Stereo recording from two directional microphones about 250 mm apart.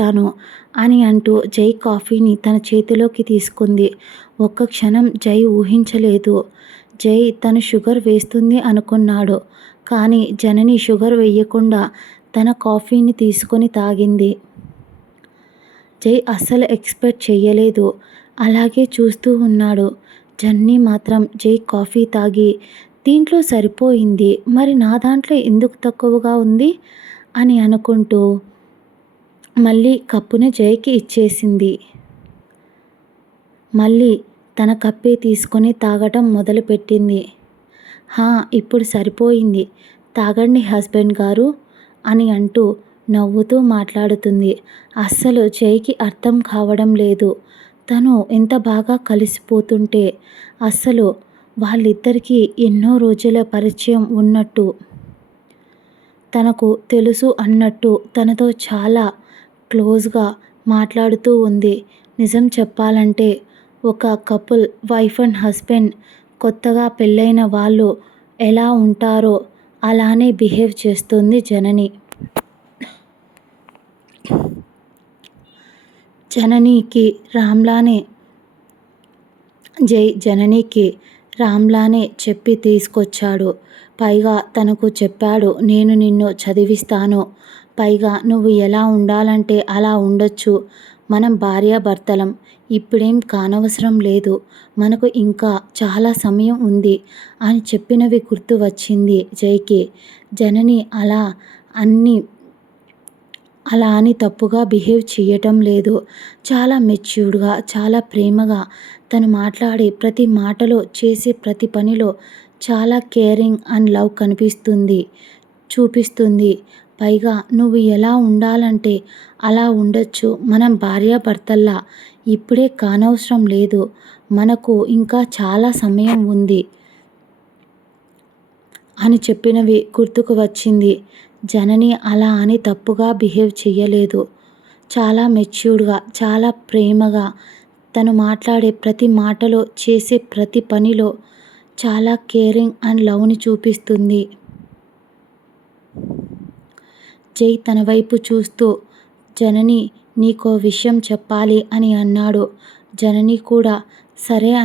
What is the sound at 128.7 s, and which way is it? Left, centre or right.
A woman's voice, right.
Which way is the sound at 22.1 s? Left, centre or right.
Right.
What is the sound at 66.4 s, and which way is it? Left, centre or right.
A woman's voice, right.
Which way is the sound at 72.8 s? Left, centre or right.
Right.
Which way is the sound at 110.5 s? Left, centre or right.
Right.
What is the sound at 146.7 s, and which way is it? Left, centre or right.
Speech, right.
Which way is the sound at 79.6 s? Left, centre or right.
Right.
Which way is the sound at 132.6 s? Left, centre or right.
Right.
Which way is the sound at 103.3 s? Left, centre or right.
Right.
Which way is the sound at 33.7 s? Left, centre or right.
Right.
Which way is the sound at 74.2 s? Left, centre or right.
Centre.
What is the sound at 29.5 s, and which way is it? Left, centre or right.
Speech, right.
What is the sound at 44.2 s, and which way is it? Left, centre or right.
Speech, right.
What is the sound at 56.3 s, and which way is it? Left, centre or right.
Speech, right.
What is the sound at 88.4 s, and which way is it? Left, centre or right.
Speech, right.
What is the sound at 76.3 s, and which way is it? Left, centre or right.
A woman's voice, right.